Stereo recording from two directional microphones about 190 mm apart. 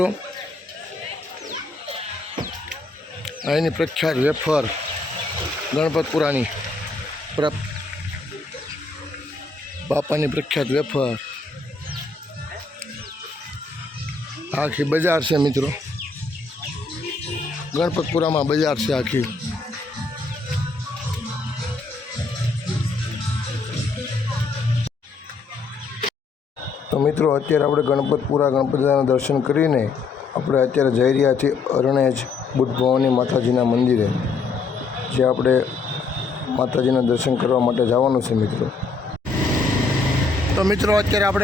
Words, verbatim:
અહીંની પ્રખ્યાત વેફર ગણપતપુરાની બાપાની પ્રખ્યાત વેફર. આખી બજાર છે મિત્રો, ગણપતપુરામાં બજાર છે આખી. તો મિત્રો અત્યારે આપણે ગણપતપુરા ગણપતિના દર્શન કરીને આપણે અત્યારે જઈ રહ્યા છીએ અરણેજ બુદ્ધ ભવાની માતાજીના મંદિરે, જે આપણે માતાજીના દર્શન કરવા માટે જવાનું છે મિત્રો. તો મિત્રો અત્યારે આપણે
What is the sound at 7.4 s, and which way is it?
Speech, 20° right (ahead or behind).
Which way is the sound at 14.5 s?
10° right (ahead or behind).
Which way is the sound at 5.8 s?
5° left (ahead or behind).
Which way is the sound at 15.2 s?
25° right (ahead or behind).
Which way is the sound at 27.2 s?
5° left (ahead or behind).